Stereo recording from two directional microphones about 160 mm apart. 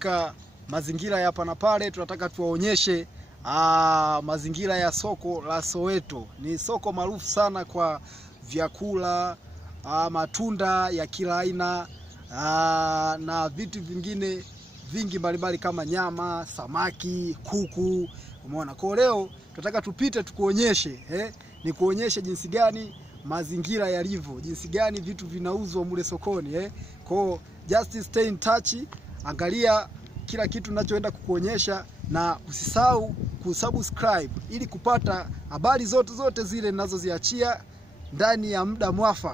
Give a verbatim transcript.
katika mazingira ya hapa na pale. Tunataka tuwaonyeshe aa, mazingira ya soko la Soweto. Ni soko maarufu sana kwa vyakula, aa, matunda ya kila aina, aa, na vitu vingine vingi mbalimbali kama nyama, samaki, kuku. Umeona? Kwa leo tunataka tupite tukuonyeshe, eh, ni kuonyeshe jinsi gani mazingira yalivyo, jinsi gani vitu vinauzwa mule sokoni, eh. Kwa just stay in touch, angalia kila kitu ninachoenda kukuonyesha, na usisahau kusubscribe ili kupata habari zote zote zile ninazoziachia ndani ya muda mwafaka.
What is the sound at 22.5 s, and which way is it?
Speech, 10° right (ahead or behind).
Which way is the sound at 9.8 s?
15° right (ahead or behind).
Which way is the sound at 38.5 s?
5° right (ahead or behind).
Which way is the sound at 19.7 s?
Centre (ahead or behind).